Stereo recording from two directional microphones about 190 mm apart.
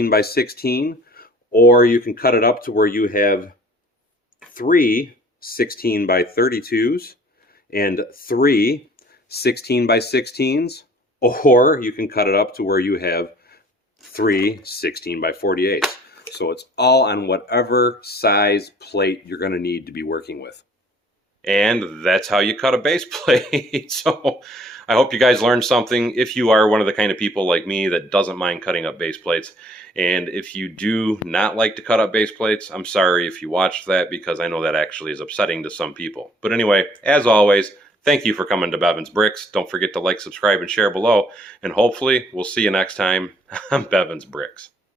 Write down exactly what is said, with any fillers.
by sixteen, or you can cut it up to where you have three sixteen by thirty-twos and three sixteen by sixteens, or you can cut it up to where you have three sixteen by forty-eights. So it's all on whatever size plate you're going to need to be working with. And that's how you cut a base plate. So I hope you guys learned something. If you are one of the kind of people like me that doesn't mind cutting up base plates, and if you do not like to cut up base plates, I'm sorry if you watched that, because I know that actually is upsetting to some people. But anyway, as always, thank you for coming to Bevan's Bricks. Don't forget to like, subscribe, and share below. And hopefully we'll see you next time on Bevan's Bricks.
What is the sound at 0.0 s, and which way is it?
Speech, 55° left (ahead or behind).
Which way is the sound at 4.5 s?
45° left (ahead or behind).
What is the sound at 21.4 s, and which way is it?
Speech, centre (ahead or behind).